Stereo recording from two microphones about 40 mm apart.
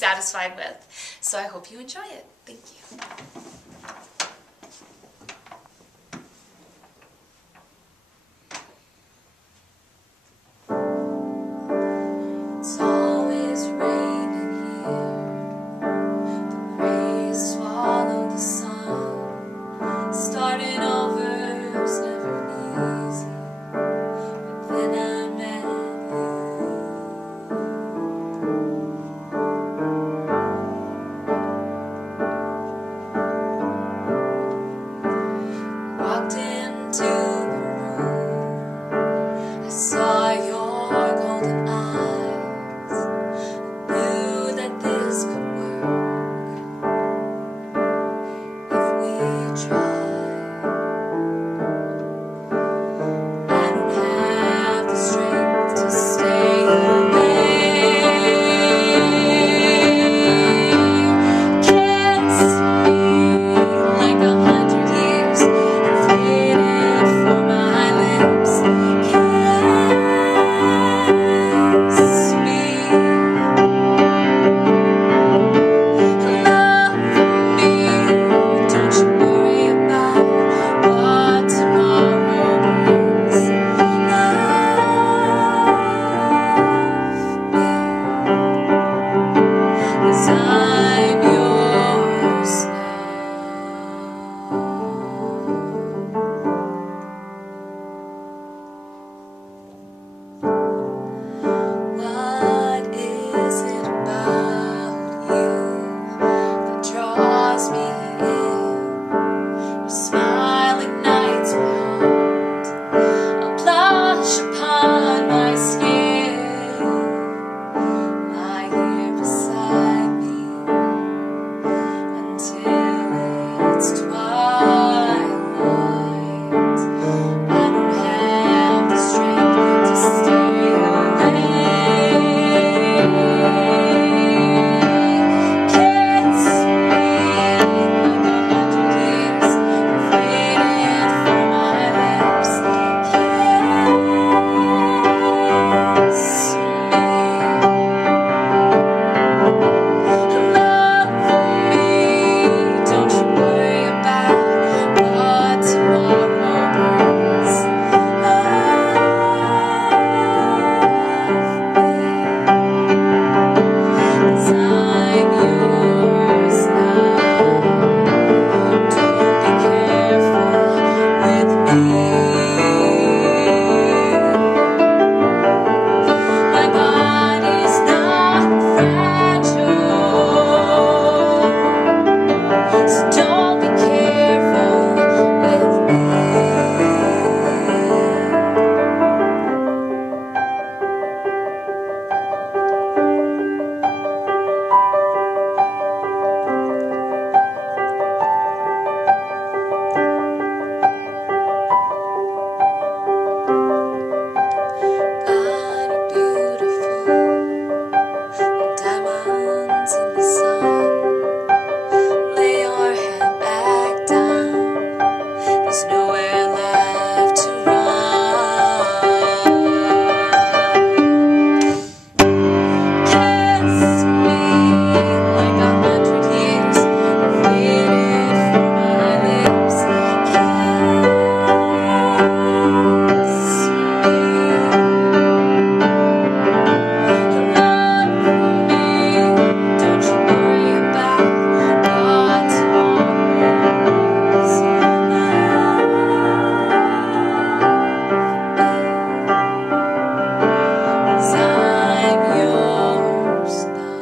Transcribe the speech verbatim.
satisfied with. So I hope you enjoy it. Thank you.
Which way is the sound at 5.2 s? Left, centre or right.
Centre.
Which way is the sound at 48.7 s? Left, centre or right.
Centre.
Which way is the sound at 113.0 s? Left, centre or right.
Centre.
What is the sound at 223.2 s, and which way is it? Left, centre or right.
Music, centre.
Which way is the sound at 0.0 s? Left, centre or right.
Centre.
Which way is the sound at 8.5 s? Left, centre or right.
Centre.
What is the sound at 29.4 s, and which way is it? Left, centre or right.
Music, centre.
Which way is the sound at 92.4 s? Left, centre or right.
Centre.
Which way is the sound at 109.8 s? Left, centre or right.
Centre.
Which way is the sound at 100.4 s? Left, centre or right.
Centre.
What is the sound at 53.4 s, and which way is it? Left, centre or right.
Music, centre.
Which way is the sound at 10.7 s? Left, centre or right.
Centre.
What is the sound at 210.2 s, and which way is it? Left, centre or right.
Music, centre.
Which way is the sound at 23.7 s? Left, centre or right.
Centre.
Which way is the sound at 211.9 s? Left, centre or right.
Centre.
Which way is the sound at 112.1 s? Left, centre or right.
Centre.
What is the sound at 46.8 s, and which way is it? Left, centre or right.
Music, centre.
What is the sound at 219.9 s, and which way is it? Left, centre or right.
Music, right.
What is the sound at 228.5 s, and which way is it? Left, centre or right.
Music, centre.